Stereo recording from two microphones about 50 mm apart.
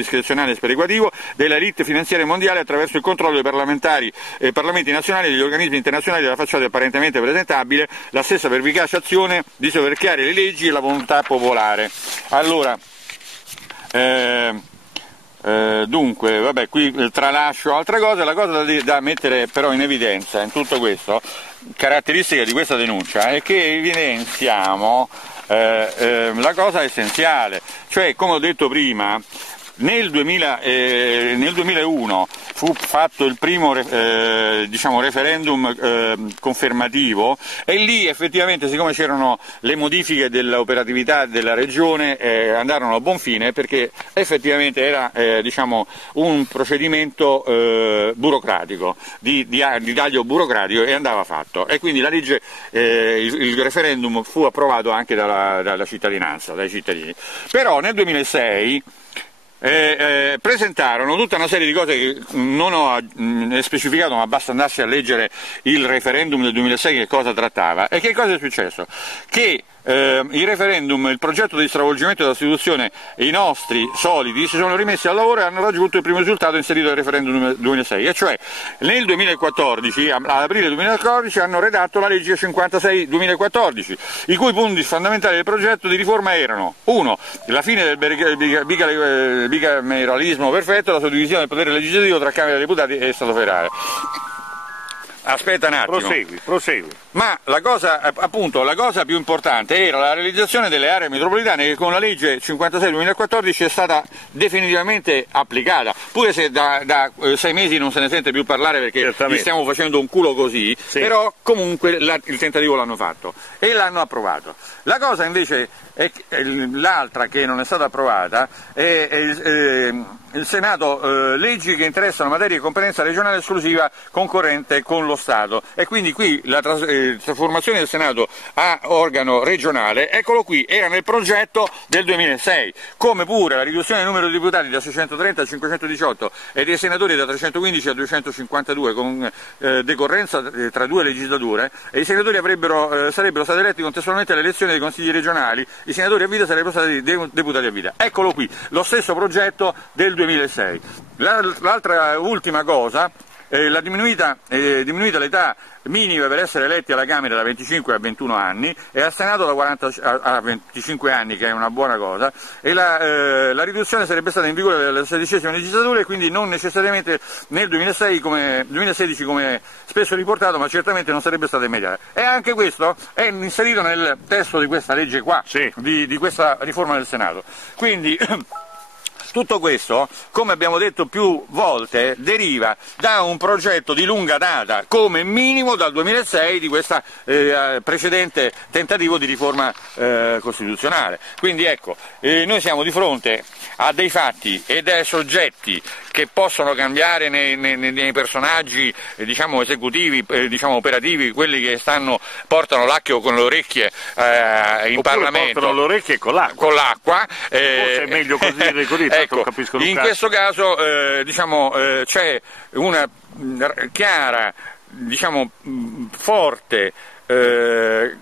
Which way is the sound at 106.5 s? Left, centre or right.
Left.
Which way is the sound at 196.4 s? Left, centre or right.
Left.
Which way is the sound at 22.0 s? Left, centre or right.
Right.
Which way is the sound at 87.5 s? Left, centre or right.
Right.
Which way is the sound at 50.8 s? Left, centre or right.
Right.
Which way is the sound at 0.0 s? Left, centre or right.
Right.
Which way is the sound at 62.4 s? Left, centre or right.
Right.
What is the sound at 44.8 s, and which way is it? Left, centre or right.
Speech, right.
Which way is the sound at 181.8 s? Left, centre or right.
Left.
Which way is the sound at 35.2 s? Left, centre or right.
Right.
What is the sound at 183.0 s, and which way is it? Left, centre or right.
Speech, left.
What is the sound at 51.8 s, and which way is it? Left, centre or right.
Speech, right.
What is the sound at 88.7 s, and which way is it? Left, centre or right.
Speech, right.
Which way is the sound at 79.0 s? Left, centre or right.
Right.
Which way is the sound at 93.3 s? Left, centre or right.
Right.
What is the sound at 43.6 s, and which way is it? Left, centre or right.
Speech, right.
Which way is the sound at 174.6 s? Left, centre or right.
Left.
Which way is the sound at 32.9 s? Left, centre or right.
Right.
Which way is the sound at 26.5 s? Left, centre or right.
Right.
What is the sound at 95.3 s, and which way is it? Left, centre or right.
Speech, left.